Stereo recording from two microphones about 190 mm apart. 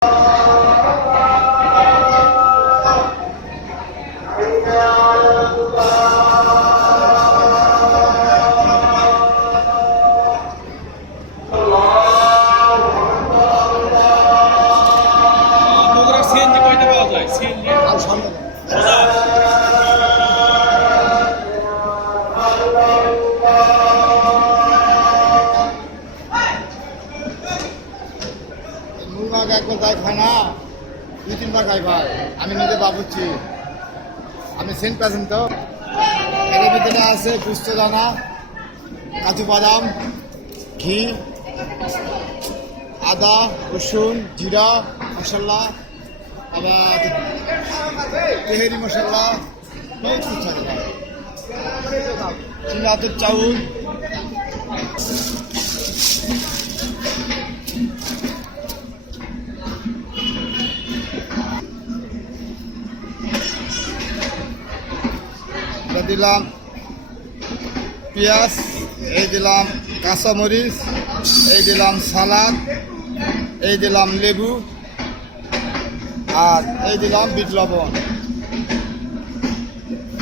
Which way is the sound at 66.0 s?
40° right (ahead or behind).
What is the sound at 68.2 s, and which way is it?
A man's voice, 40° right (ahead or behind).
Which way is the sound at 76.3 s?
35° right (ahead or behind).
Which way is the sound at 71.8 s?
40° right (ahead or behind).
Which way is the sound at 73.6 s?
45° right (ahead or behind).